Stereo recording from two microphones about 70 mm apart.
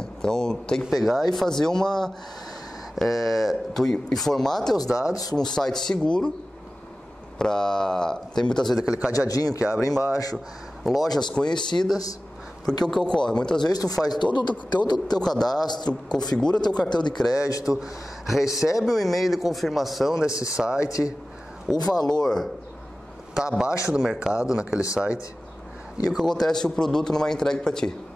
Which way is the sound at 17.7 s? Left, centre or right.
Centre.